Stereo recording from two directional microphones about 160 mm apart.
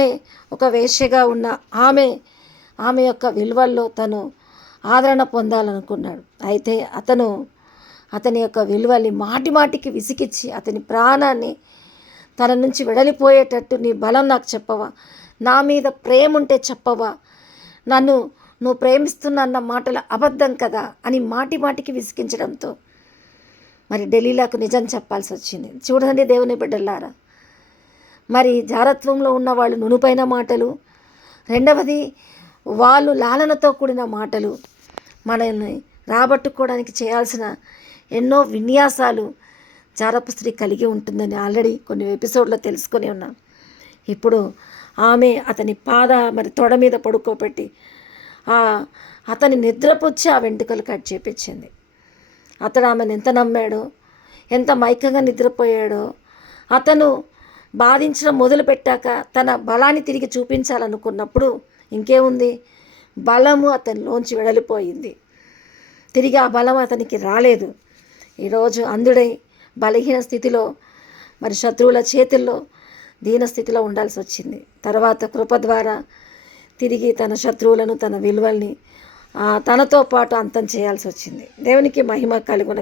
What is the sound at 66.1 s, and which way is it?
Speech, 30° left (ahead or behind).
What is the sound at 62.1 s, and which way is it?
Speech, 30° left (ahead or behind).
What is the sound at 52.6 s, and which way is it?
A woman's voice, 30° left (ahead or behind).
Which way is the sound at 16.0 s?
25° left (ahead or behind).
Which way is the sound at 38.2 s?
10° left (ahead or behind).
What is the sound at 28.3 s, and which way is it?
Speech, 15° left (ahead or behind).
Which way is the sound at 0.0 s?
25° left (ahead or behind).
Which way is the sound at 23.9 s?
15° left (ahead or behind).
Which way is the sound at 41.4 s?
30° left (ahead or behind).